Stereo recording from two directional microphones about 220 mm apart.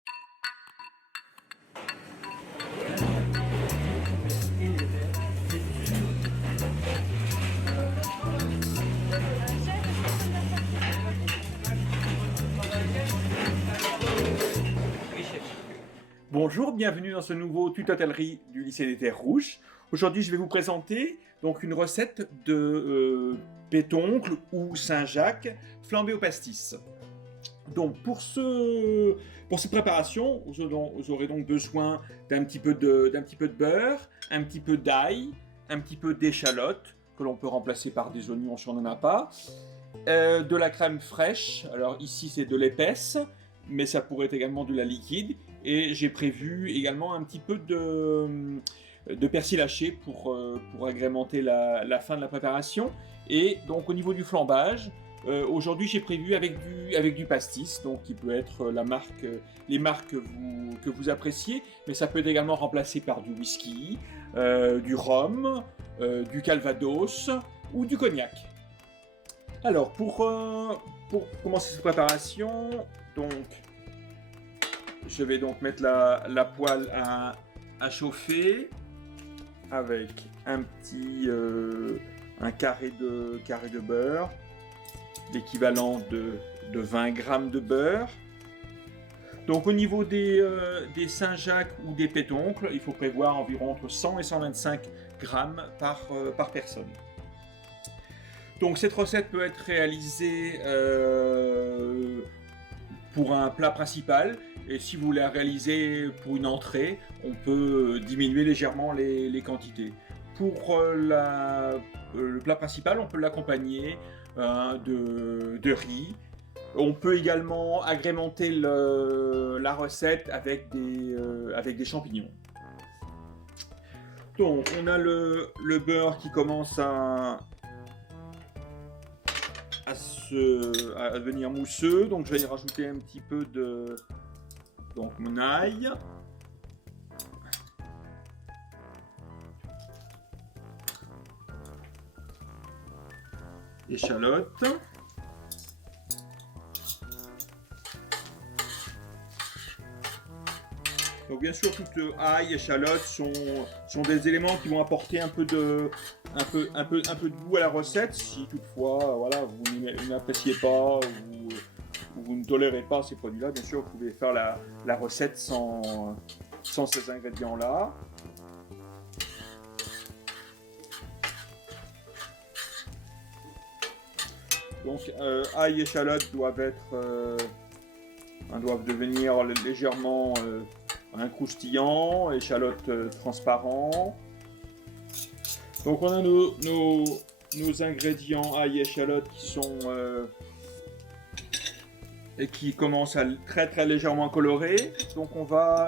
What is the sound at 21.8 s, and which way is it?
Music, 50° right (ahead or behind).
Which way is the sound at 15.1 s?
Centre (ahead or behind).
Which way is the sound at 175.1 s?
20° left (ahead or behind).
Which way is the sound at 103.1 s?
80° right.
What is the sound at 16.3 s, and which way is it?
Speech, 10° right (ahead or behind).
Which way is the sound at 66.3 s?
20° right (ahead or behind).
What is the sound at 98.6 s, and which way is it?
Speech, 50° right (ahead or behind).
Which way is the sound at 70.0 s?
10° right (ahead or behind).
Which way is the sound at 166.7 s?
15° left (ahead or behind).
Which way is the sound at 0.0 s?
Centre (ahead or behind).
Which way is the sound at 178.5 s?
15° left (ahead or behind).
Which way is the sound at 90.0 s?
55° right (ahead or behind).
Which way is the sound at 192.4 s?
60° right (ahead or behind).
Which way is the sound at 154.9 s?
25° left (ahead or behind).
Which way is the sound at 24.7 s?
55° right (ahead or behind).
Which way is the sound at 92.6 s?
40° right (ahead or behind).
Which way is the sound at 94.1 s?
65° right (ahead or behind).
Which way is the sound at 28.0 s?
15° left (ahead or behind).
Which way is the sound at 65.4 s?
25° right (ahead or behind).